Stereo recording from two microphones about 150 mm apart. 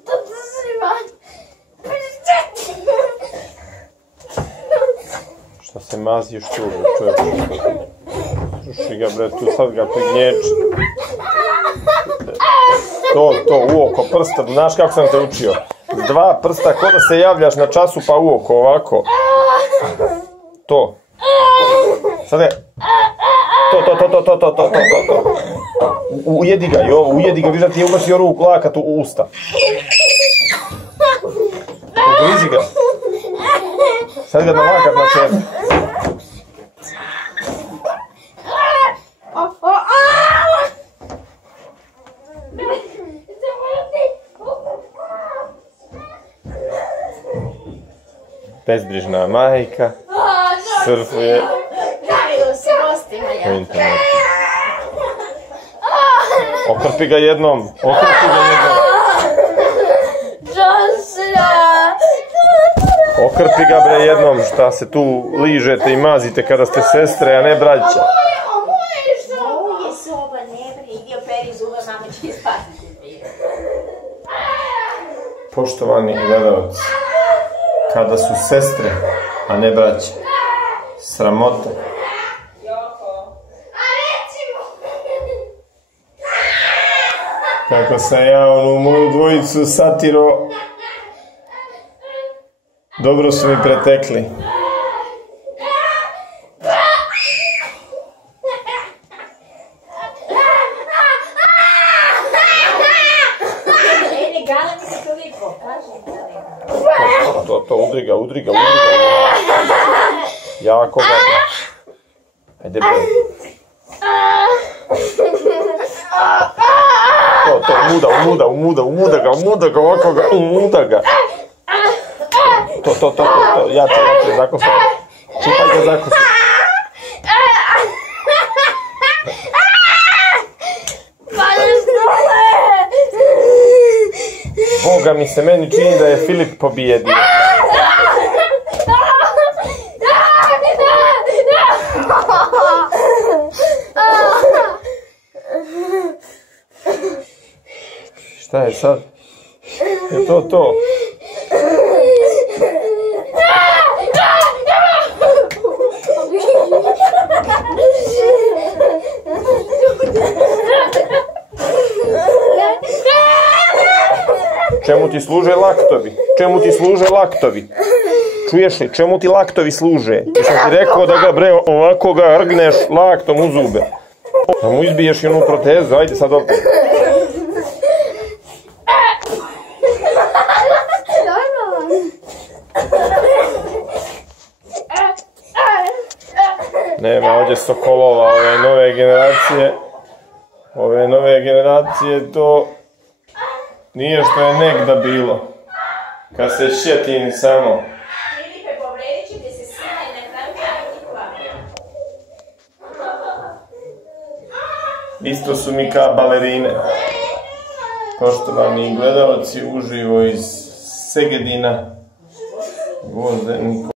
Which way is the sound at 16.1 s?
10° left (ahead or behind).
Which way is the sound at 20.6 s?
5° left (ahead or behind).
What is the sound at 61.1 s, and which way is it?
Child singing, centre (ahead or behind).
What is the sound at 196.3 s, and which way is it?
Speech, centre (ahead or behind).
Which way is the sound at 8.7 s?
5° right (ahead or behind).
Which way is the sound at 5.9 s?
5° right (ahead or behind).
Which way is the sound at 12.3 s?
5° right (ahead or behind).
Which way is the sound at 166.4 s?
Centre (ahead or behind).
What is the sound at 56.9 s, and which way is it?
A man's voice, 5° left (ahead or behind).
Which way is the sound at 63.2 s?
15° left (ahead or behind).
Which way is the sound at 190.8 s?
Centre (ahead or behind).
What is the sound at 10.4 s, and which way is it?
Laughter, 15° right (ahead or behind).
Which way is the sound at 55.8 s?
10° left (ahead or behind).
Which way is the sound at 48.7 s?
5° left (ahead or behind).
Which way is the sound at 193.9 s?
Centre (ahead or behind).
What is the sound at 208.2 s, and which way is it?
Speech, 25° right (ahead or behind).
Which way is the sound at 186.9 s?
Centre (ahead or behind).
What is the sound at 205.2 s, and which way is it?
Speech, 15° right (ahead or behind).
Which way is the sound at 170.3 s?
10° right (ahead or behind).